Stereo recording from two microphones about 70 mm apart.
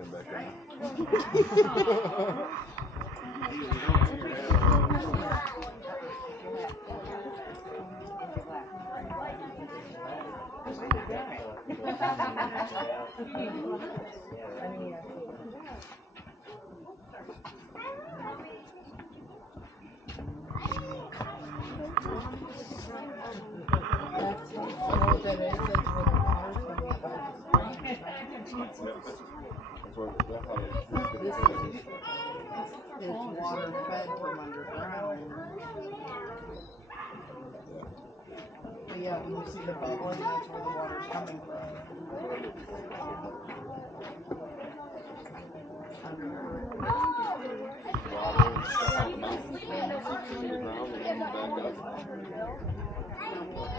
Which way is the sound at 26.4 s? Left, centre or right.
Left.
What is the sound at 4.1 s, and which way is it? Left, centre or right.
Roaring cats, left.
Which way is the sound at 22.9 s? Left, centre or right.
Left.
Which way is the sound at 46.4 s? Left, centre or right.
Left.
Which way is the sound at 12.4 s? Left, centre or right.
Left.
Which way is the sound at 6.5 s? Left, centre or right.
Left.